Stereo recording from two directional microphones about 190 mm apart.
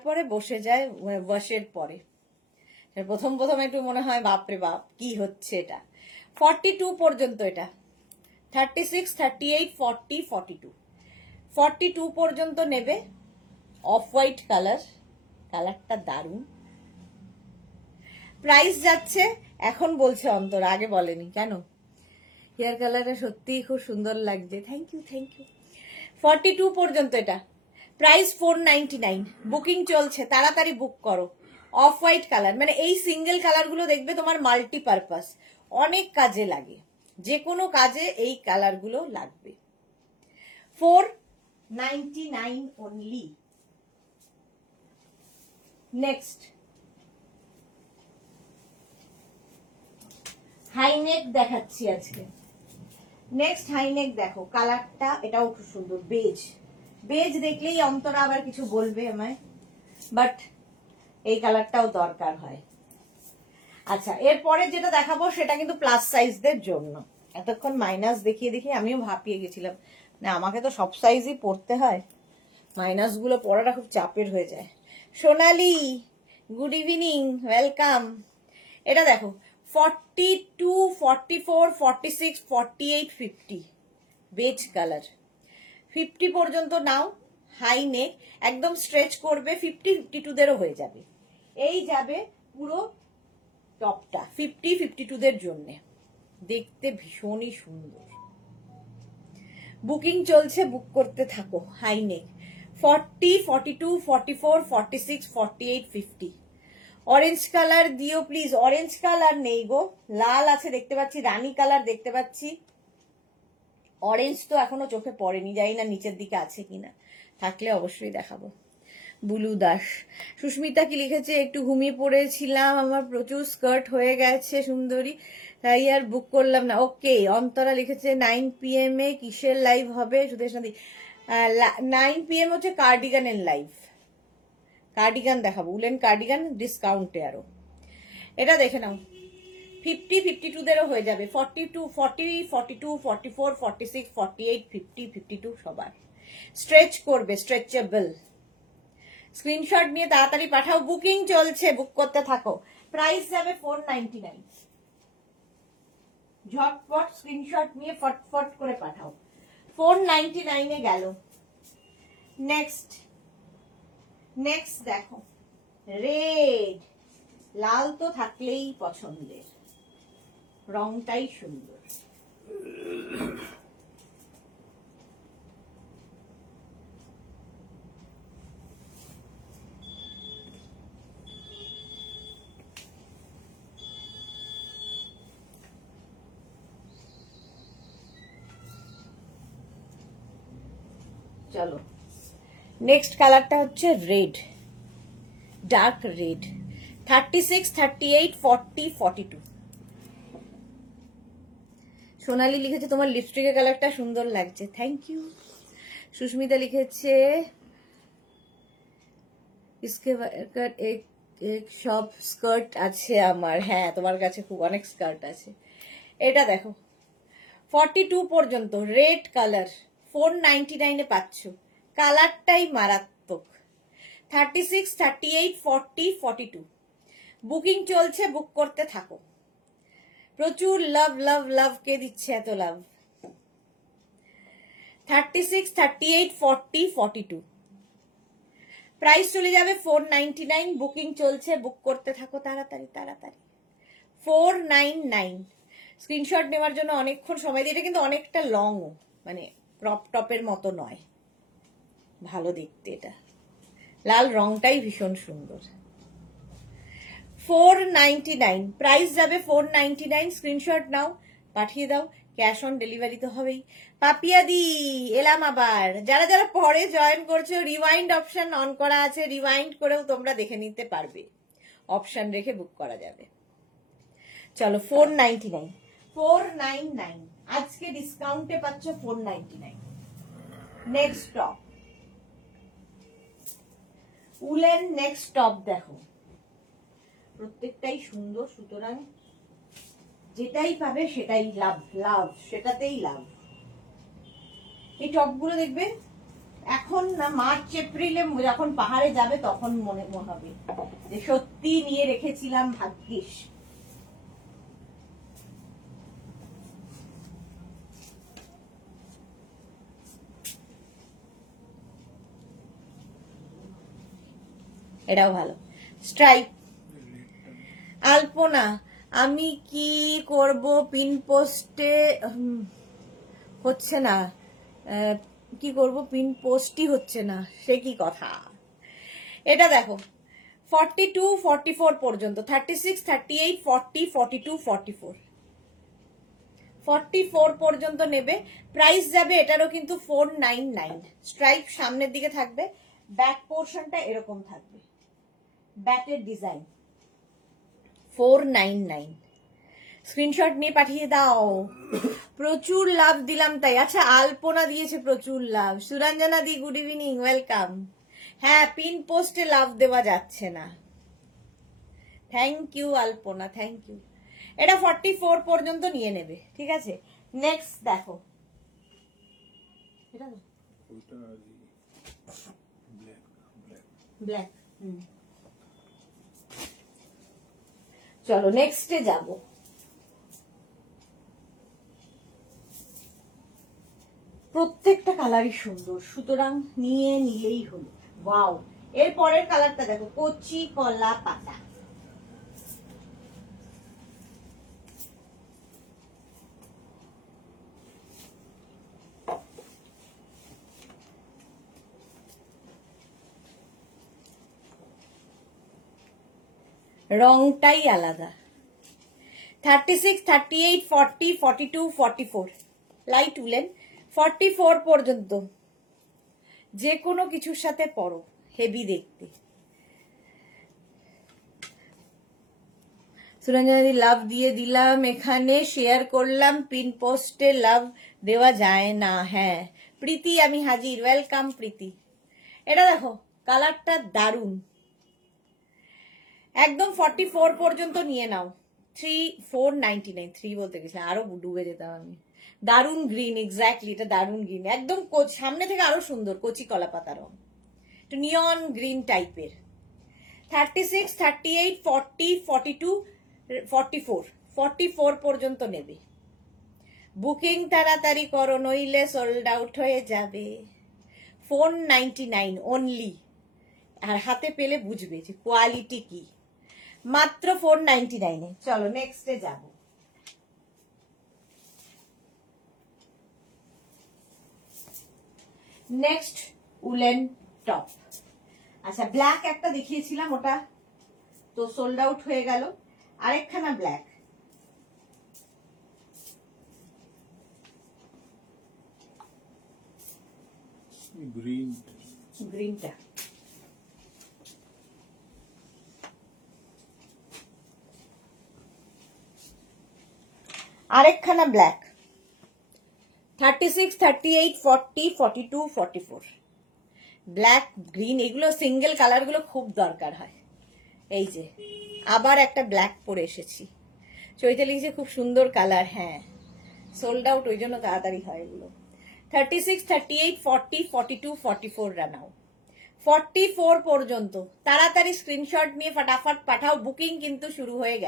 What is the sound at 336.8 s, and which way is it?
Speech, 20° right (ahead or behind).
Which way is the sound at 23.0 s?
15° right (ahead or behind).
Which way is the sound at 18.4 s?
20° right (ahead or behind).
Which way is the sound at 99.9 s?
15° right (ahead or behind).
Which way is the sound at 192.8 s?
15° right (ahead or behind).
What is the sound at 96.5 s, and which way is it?
A woman's voice, 20° right (ahead or behind).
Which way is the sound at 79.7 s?
20° right (ahead or behind).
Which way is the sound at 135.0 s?
20° right (ahead or behind).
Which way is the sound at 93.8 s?
25° right (ahead or behind).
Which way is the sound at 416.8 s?
15° right (ahead or behind).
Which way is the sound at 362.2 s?
20° right (ahead or behind).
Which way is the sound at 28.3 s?
25° right (ahead or behind).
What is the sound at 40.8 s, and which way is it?
A woman's voice, 20° right (ahead or behind).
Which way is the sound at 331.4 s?
20° right (ahead or behind).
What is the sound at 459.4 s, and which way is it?
Speech, 20° right (ahead or behind).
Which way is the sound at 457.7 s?
20° right (ahead or behind).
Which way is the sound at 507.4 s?
20° right (ahead or behind).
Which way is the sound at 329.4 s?
20° right (ahead or behind).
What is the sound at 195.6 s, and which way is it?
A woman's voice, 20° right (ahead or behind).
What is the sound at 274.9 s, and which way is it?
A woman's voice, 20° right (ahead or behind).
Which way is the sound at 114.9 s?
15° right (ahead or behind).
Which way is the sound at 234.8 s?
20° right (ahead or behind).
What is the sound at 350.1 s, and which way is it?
A woman's voice, 15° right (ahead or behind).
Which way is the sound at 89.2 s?
20° right (ahead or behind).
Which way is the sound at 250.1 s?
20° right (ahead or behind).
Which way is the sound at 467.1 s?
20° right (ahead or behind).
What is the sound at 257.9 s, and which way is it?
A woman's voice, 20° right (ahead or behind).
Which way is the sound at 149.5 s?
15° right (ahead or behind).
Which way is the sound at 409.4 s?
20° right (ahead or behind).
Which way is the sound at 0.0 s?
20° right (ahead or behind).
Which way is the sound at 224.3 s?
20° right (ahead or behind).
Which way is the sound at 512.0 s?
20° right (ahead or behind).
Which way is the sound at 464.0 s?
15° right (ahead or behind).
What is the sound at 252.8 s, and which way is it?
A woman's voice, 20° right (ahead or behind).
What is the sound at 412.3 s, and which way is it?
Speech, 35° right (ahead or behind).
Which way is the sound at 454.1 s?
35° right (ahead or behind).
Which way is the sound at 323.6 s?
20° right (ahead or behind).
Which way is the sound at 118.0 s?
15° right (ahead or behind).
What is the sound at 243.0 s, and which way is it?
A woman's voice, 15° right (ahead or behind).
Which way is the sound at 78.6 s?
20° right (ahead or behind).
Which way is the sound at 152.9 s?
Centre (ahead or behind).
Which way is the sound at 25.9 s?
20° right (ahead or behind).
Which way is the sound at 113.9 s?
15° right (ahead or behind).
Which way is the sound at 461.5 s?
20° right (ahead or behind).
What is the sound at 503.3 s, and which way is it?
Speech, 25° right (ahead or behind).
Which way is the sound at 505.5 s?
20° right (ahead or behind).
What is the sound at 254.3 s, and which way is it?
Speech, 15° right (ahead or behind).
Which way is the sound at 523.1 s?
15° right (ahead or behind).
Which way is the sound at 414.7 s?
20° right (ahead or behind).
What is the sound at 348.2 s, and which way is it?
A woman's voice, 20° right (ahead or behind).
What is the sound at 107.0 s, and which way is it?
A woman's voice, 15° right (ahead or behind).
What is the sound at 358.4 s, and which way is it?
A woman's voice, 15° right (ahead or behind).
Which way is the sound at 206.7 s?
20° right (ahead or behind).